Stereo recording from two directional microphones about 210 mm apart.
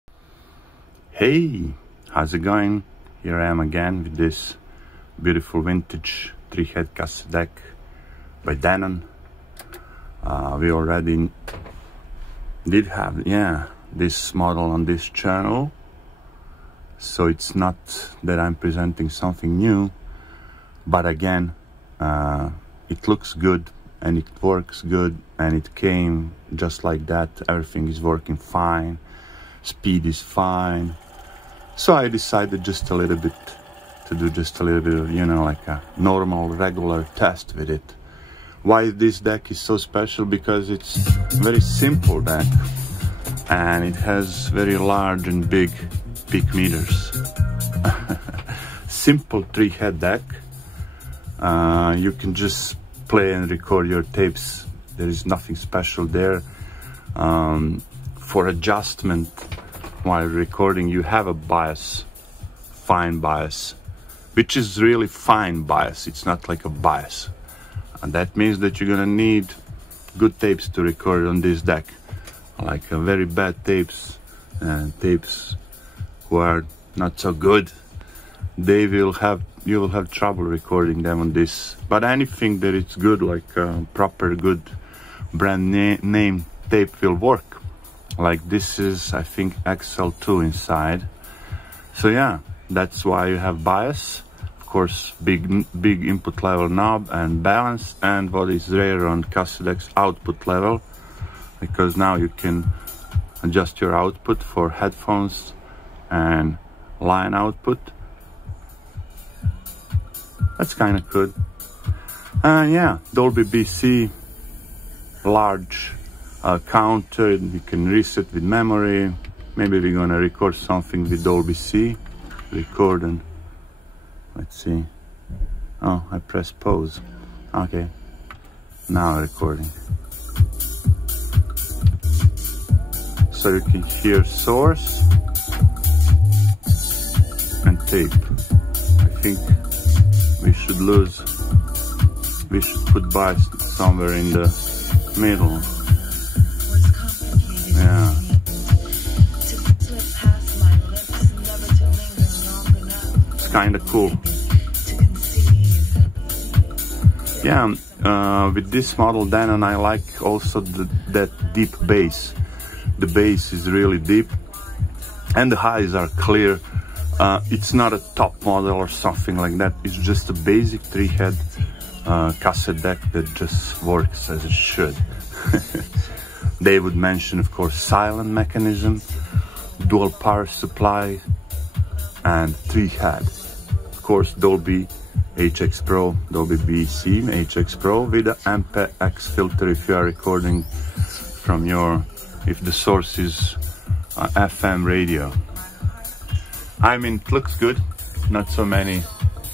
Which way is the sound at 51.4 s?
15° right (ahead or behind).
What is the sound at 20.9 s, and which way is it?
Speech, 20° right (ahead or behind).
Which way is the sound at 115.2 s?
10° right (ahead or behind).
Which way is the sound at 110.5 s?
10° right (ahead or behind).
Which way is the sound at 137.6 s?
15° right (ahead or behind).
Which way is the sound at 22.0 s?
15° right (ahead or behind).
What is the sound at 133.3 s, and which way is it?
Speech, 15° right (ahead or behind).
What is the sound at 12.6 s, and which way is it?
Speech, 10° right (ahead or behind).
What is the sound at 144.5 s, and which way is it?
Music, 15° left (ahead or behind).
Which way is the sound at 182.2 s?
10° right (ahead or behind).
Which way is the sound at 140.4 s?
15° right (ahead or behind).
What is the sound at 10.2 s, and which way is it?
Speech, 15° right (ahead or behind).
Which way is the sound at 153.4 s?
10° right (ahead or behind).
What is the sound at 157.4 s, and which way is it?
Speech, 10° right (ahead or behind).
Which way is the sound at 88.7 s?
5° right (ahead or behind).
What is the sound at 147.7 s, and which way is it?
Music, 15° right (ahead or behind).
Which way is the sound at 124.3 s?
15° right (ahead or behind).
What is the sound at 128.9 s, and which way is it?
Speech, 15° right (ahead or behind).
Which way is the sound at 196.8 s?
10° right (ahead or behind).